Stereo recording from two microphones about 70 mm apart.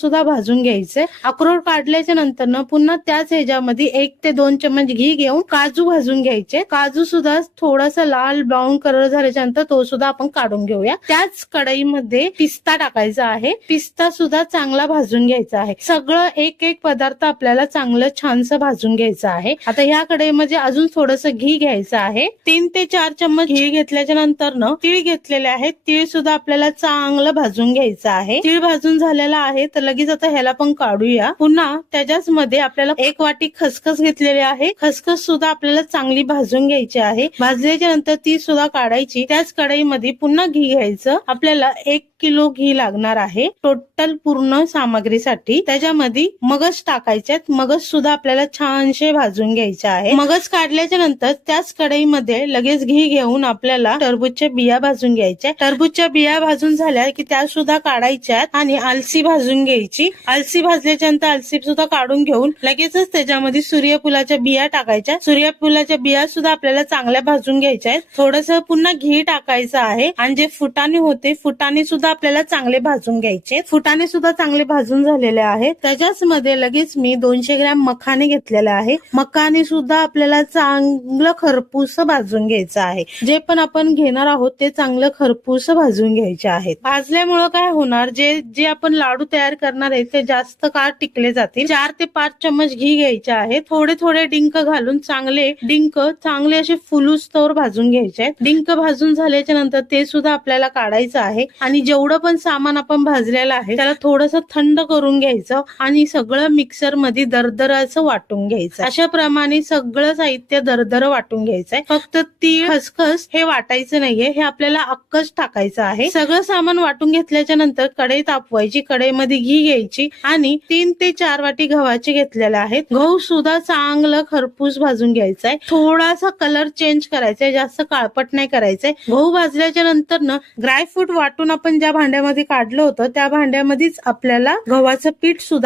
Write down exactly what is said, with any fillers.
सुद्धा भाजून घ्यायचे. अक्रोड काढल्याच्या नंतर ना पुन्हा त्याच ह्याच्यामध्ये एक ते दोन चम्मच घी घेऊन काजू भाजून घ्यायचे. काजू सुद्धा थोडासा लाल ब्राऊन कलर झाल्याच्या नंतर तो सुद्धा आपण काढून घेऊया. त्याच कढईमध्ये पिस्ता टाकायचा आहे. पिस्ता सुद्धा चांगला भाजून घ्यायचा आहे. सगळं एक एक पदार्थ आपल्याला चांगलं छानसं भाजून घ्यायचं आहे. आता ह्या कढईमध्ये अजून थोडस घी घ्यायचं आहे. तीन ते चार चम्मच घी घेतल्याच्या नंतर न तीळ घेतलेले आहेत. तीळ सुद्धा आपल्याला चांगलं भाजून घ्यायचं आहे. तीळ भाजून झालेला आहे तर लगेच आता ह्याला पण काढूया. पुन्हा त्याच्याच मध्ये आपल्याला एक वाटी खसखस घेतलेली आहे. खसखस सुद्धा आपल्याला चांगली भाजून घ्यायची आहे. भाजल्याच्या नंतर ती सुद्धा काढायची. त्याच कढईमध्ये पुन्हा घी घ्यायचं. आपल्याला एक किलो घी लागणार आहे टोटल पूर्ण सामग्रीसाठी. त्याच्यामध्ये मगज टाकायच्यात. मगज सुद्धा आपल्याला छानशे भाजून घ्यायचे आहे. मगज काढल्याच्या नंतर त्याच कढईमध्ये लगेच घी घेऊन आपल्याला टरबूजच्या बिया भाजून घ्यायच्या. टरबूजच्या बिया भाजून झाल्या की त्या सुद्धा काढायच्यात आणि आलसी भाजून घ्यायची. आलसी भाजल्याच्या नंतर आलसी सुद्धा काढून घेऊन लगेचच त्याच्यामध्ये सूर्यफुलाच्या बिया टाकायच्या. सूर्यफुलाच्या बिया सुद्धा आपल्याला चांगल्या भाजून घ्यायच्या आहेत. थोडस पुन्हा घी टाकायचं आहे आणि जे फुटाणे होते फुटाणे सुद्धा आपल्याला चांगले भाजून घ्यायचे. फुटाणे सुद्धा चांगले भाजून झालेले आहेत. त्याच्याच मध्ये लगेच मी दोनशे ग्रॅम मखाने घेतलेले आहे. मखाने सुद्धा आपल्याला चांगलं खरपूस भाजून घ्यायचं आहे. जे पण आपण घेणार आहोत ते चांगलं खरपूस भाजून घ्यायचे आहेत. भाजल्यामुळे काय होणार, जे जे आपण लाडू तयार करणार आहे ते जास्त काळ टिकले जातील. चार ते पाच चम्मच घी घ्यायचे आहे. थोडे थोडे डिंक घालून चांगले डिंक चांगले असे फुलूस्तोवर भाजून घ्यायचे आहेत. डिंक भाजून झाल्याच्या नंतर ते सुद्धा आपल्याला काढायचं आहे आणि जेवढं पण सामान आपण भाजलेलं आहे त्याला थोडस थंड करून घ्यायचं आणि सगळं मिक्सर मध्ये दरदर असं वाटून घ्यायचं. अशा प्रमाणे सगळं साहित्य दरदर वाटून घ्यायचंय. फक्त तीळ खसखस हे वाटायचं नाहीये, हे आपल्याला अक्कच टाकायचं आहे. सगळं सामान वाटून घेतल्याच्या नंतर कढई तापवायची. कढईमध्ये घी घ्यायची आणि तीन ते चार वाटी गव्हाचे घेतलेले आहेत. गहू सुद्धा चांगलं खरपूस भाजून घ्यायचंय. थोडासा कलर चेंज करायचाय, जास्त काळपट नाही करायचंय. गहू भाजल्याच्या नंतर ना ड्रायफ्रूट वाटून आपण ज्या भांड्यामध्ये काढलं होतं त्या भांड्यामध्येच आपल्याला गव्हाचं पीठ सुद्धा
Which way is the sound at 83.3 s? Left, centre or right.
Left.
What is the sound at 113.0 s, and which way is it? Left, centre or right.
Speech, centre.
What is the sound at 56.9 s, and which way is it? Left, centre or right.
A woman's voice, right.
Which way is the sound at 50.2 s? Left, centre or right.
Centre.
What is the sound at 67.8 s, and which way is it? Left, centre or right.
Speech, right.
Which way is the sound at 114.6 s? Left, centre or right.
Centre.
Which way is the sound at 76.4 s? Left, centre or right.
Left.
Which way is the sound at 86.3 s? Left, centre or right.
Left.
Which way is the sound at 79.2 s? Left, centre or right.
Left.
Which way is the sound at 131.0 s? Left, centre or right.
Left.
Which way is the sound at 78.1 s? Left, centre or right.
Left.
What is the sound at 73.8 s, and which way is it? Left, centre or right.
Speech, left.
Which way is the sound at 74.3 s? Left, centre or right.
Left.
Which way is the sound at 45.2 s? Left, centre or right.
Centre.